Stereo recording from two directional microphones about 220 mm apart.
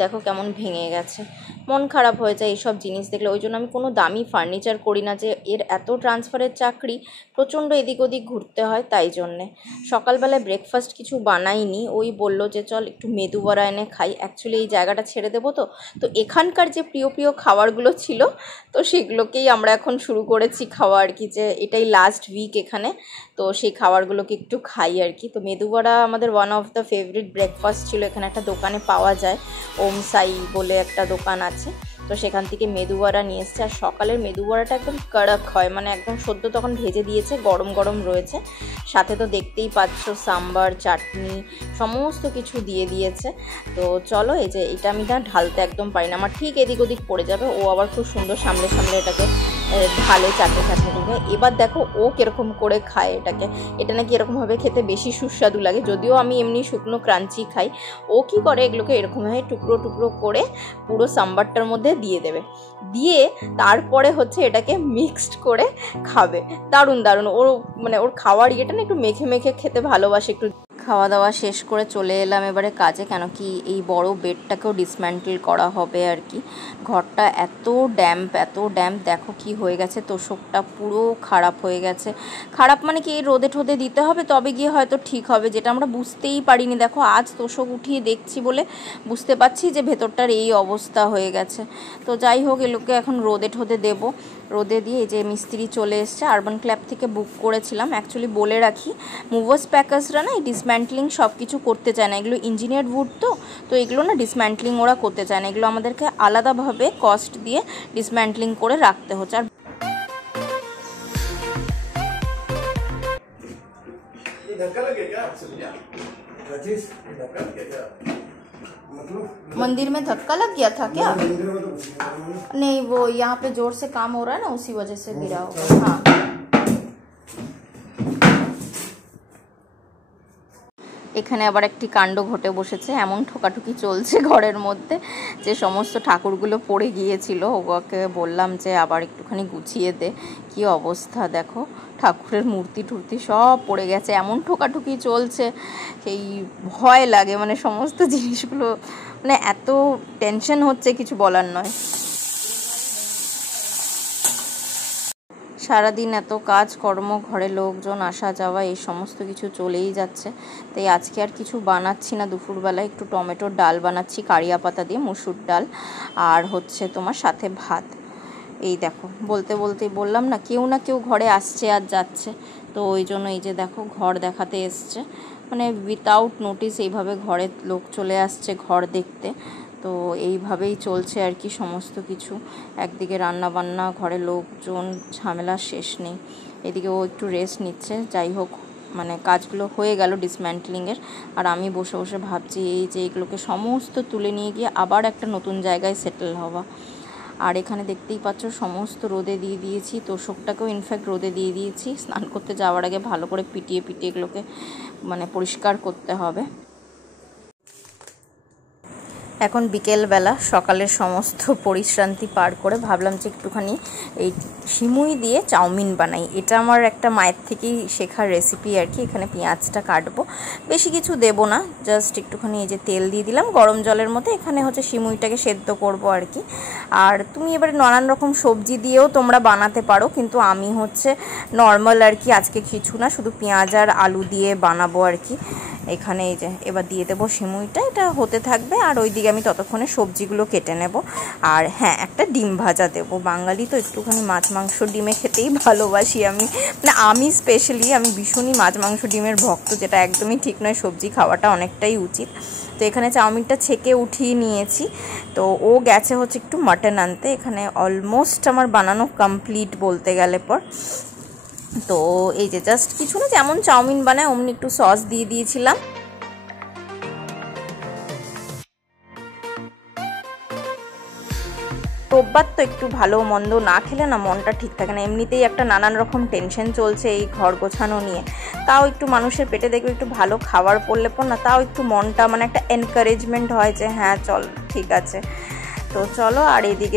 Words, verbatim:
দেখো কেমন ভেঙে গেছে। মন খারাপ হয়ে যায় এইসব জিনিস দেখলে। ওই জন্য আমি কোনো দামি ফার্নিচার করি না, যে এর এত ট্রান্সফারের চাকরি, প্রচণ্ড এদিক ওদিক ঘুরতে হয়, তাই জন্যে। সকালবেলায় ব্রেকফাস্ট কিছু বানাইনি, ওই বললো যে চল একটু মেদু বড়া এনে খাই। অ্যাকচুয়ালি এই জায়গাটা ছেড়ে দেবো তো তো এখানকার যে প্রিয় প্রিয় খাবারগুলো ছিল তো সেগুলোকেই আমরা এখন শুরু করেছি খাওয়া আর কি, যে এটাই লাস্ট উইক এখানে, তো সেই খাবারগুলোকে একটু খাই আর কি। তো মেদু বড়া আমাদের one of the favourite breakfast ছিল। এখানে একটা দোকানে পাওয়া যায়, ওম সাই বলে একটা দোকান আছে, তো সেখান থেকে মেদু বড়া নিয়ে এসছে। আর সকালের মেদু বড়াটা একদম কড়ক হয়, মানে একদম সদ্য তখন ভেজে দিয়েছে, গরম গরম রয়েছে। সাথে তো দেখতেই পাচ্ছ সাম্বার, চাটনি, সমস্ত কিছু দিয়ে দিয়েছে। তো চলো, এই যে এটা আমি না ঢালতে একদম পারি না, আমার ঠিক এদিক ওদিক পড়ে যাবে। ও আবার খুব সুন্দর সামলে সামলে এটাকে ঢালে চাটনি চাটনি দিয়ে। এবার দেখো ও কীরকম করে খায় এটাকে, এটা নাকি এরকমভাবে খেতে বেশি সুস্বাদু লাগে, যদিও আমি এমনি শুকনো ক্রাঞ্চি খাই। ও কি করে এগুলোকে এরকমভাবে টুকরো টুকরো করে পুরো সাম্বারটার মধ্যে দিয়ে দেবে, দিয়ে তারপরে হচ্ছে এটাকে মিক্সড করে খাবে। দারুণ দারুণ, ওর মানে ওর খাওয়ার ইয়েটা না একটু মেখে মেখে খেতে ভালোবাসে। একটু খাওয়া দাওয়া শেষ করে চলে এলাম এবারে কাজে, কেন কি এই বড় বেডটাকেও ডিসম্যান্টেল করা হবে আর কি। ঘরটা এত ড্যাম্প এত ড্যাম্প, দেখো কি হয়ে গেছে, তোষকটা পুরো খারাপ হয়ে গেছে। খারাপ মানে কি এই রোদে ঠোদে দিতে হবে, তবে গিয়ে হয়তো ঠিক হবে, যেটা আমরা বুঝতেই পারিনি। দেখো আজ তোষক উঠিয়ে দেখছি বলে বুঝতে পারছি যে ভেতরটার এই অবস্থা হয়ে গেছে। তো যাই হোক, এগুলোকে এখন রোদে ঠোদে দেবো। রোদে দিয়ে এই যে মিস্ত্রি চলে এসছে, আরবান ক্ল্যাব থেকে বুক করেছিলাম। অ্যাকচুয়ালি বলে রাখি, মুভার্স প্যাকার্সরা না এই ডিসম্যান্টলিং সব কিছু করতে চায় না, এগুলো ইঞ্জিনিয়ার্ড উড তো তো এগুলো না ডিসম্যান্টলিং ওরা করতে চায় না, এগুলো আমাদেরকে আলাদাভাবে কস্ট দিয়ে ডিসম্যান্টলিং করে রাখতে হচ্ছে। আর मंदिर में धक्का लग गया था क्या? नहीं, वो यहाँ पे जोर से काम हो रहा है ना, उसी वजह से गिरा होगा। हाँ, এখানে আবার একটি কাণ্ড ঘটে বসেছে, এমন ঠোকাঠুকি চলছে ঘরের মধ্যে যে সমস্ত ঠাকুরগুলো পড়ে গিয়েছিল। ওকে বললাম যে আবার একটুখানি গুছিয়ে দে, কি অবস্থা দেখো, ঠাকুরের মূর্তি টুর্তি সব পড়ে গেছে, এমন ঠোকাঠুকি চলছে সেই ভয় লাগে, মানে সমস্ত জিনিসগুলো মানে এত টেনশন হচ্ছে কিছু বলার নয়। সারাদিন এত কাজকর্ম, ঘরে লোকজন আসা যাওয়া, এই সমস্ত কিছু চলেই যাচ্ছে। তাই আজকে আর কিছু বানাচ্ছি না, দুপুরবেলায় একটু টমেটোর ডাল বানাচ্ছি কারিয়া পাতা দিয়ে, মুসুর ডাল, আর হচ্ছে তোমার সাথে ভাত। এই দেখো, বলতে বলতে বললাম না কেউ না কেউ ঘরে আসছে আর যাচ্ছে, তো ওই জন্য এই যে দেখো ঘর দেখাতে এসছে, মানে উইথাউট নোটিস এইভাবে ঘরে লোক চলে আসছে ঘর দেখতে। তো এইভাবেই চলছে আর কি সমস্ত কিছু। একদিকে রান্না বান্না, ঘরে লোকজন, ঝামেলা শেষ নেই। এদিকে ও একটু রেস্ট নিচ্ছে। যাই হোক, মানে কাজগুলো হয়ে গেল ডিসম্যান্টলিংয়ের, আর আমি বসে বসে ভাবছি এই যে এগুলোকে সমস্ত তুলে নিয়ে গিয়ে আবার একটা নতুন জায়গায় সেটেল হওয়া। আর এখানে দেখতেই পাচ্ছ সমস্ত রোদে দিয়ে দিয়েছি, তোষকটাকেও ইনফ্যাক্ট রোদে দিয়ে দিয়েছি। স্নান করতে যাওয়ার আগে ভালো করে পিটিয়ে পিটিয়ে এগুলোকে মানে পরিষ্কার করতে হবে। এখন বিকেলবেলা, সকালের সমস্ত পরিশ্রান্তি পার করে ভাবলাম যে একটুখানি এই সিমুই দিয়ে চাউমিন বানাই। এটা আমার একটা মায়ের থেকেই শেখার রেসিপি আর কি। এখানে পেঁয়াজটা কাটবো, বেশি কিছু দেব না, জাস্ট একটুখানি এই যে তেল দিয়ে দিলাম গরম জলের মধ্যে। এখানে হচ্ছে সিমুইটাকে সেদ্ধ করব আর কি। আর তুমি এবারে নানান রকম সবজি দিয়েও তোমরা বানাতে পারো, কিন্তু আমি হচ্ছে নর্মাল আর কি আজকে কিছু না, শুধু পেঁয়াজ আর আলু দিয়ে বানাবো আর কি। এখানে এই যে এবার দিয়ে দেবো সিমুইটা, এটা হতে থাকবে, আর ওই দিকে আমি ততক্ষণে সবজিগুলো কেটে নেব। আর হ্যাঁ, একটা ডিম ভাজা দেবো, বাঙালি তো একটুখানি মাছ মাংস ডিমে খেতেই ভালোবাসি আমি, মানে আমি স্পেশালি আমি ভীষণই মাছ মাংস ডিমের ভক্ত, যেটা একদমই ঠিক নয়, সবজি খাওয়াটা অনেকটাই উচিত। তো এখানে চাউমিনটা ছেঁকে উঠিয়ে নিয়েছি, তো ও গেছে হচ্ছে একটু মাটন আনতে। এখানে অলমোস্ট আমার বানানো কমপ্লিট বলতে গেলে পর। তো এই যে জাস্ট কিছু না, যেমন চাউমিন বানায় অমনি একটু সস দিয়ে দিয়েছিলাম। রোববার তো একটু ভালো মন্দ না খেলে না মনটা ঠিক থাকে না, এমনিতেই একটা নানান রকম টেনশন চলছে এই ঘর গোছানো নিয়ে, তাও একটু মানুষের পেটে দেখবে একটু ভালো খাবার পড়লে পর না, তাও একটু মনটা মানে একটা এনকারেজমেন্ট হয় যে হ্যাঁ চল ঠিক আছে। তো চলো, আর এদিকে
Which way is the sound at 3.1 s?
5° left (ahead or behind).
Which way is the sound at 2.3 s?
20° right (ahead or behind).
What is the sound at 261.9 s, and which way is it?
Speech, centre (ahead or behind).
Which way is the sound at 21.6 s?
10° left (ahead or behind).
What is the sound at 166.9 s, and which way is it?
A woman's voice, centre (ahead or behind).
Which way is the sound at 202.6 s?
Centre (ahead or behind).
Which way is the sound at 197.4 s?
Centre (ahead or behind).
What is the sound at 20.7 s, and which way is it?
A woman's voice, 5° left (ahead or behind).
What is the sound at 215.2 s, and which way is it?
A woman's voice, centre (ahead or behind).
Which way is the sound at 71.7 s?
5° left (ahead or behind).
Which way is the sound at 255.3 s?
10° left (ahead or behind).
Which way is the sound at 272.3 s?
Centre (ahead or behind).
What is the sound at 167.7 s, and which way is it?
A woman's voice, 5° right (ahead or behind).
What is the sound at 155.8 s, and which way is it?
A woman's voice, 15° right (ahead or behind).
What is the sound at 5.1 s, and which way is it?
Speech, 20° right (ahead or behind).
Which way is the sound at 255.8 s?
Centre (ahead or behind).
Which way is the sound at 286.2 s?
5° left (ahead or behind).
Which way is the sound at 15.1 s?
15° right (ahead or behind).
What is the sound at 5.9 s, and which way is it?
A woman's voice, 5° left (ahead or behind).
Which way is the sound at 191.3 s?
Centre (ahead or behind).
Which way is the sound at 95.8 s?
5° left (ahead or behind).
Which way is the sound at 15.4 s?
5° left (ahead or behind).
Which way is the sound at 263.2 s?
Centre (ahead or behind).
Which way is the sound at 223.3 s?
5° left (ahead or behind).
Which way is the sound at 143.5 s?
5° left (ahead or behind).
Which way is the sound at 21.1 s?
15° right (ahead or behind).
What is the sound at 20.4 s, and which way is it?
Speech, 15° right (ahead or behind).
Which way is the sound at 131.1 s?
5° left (ahead or behind).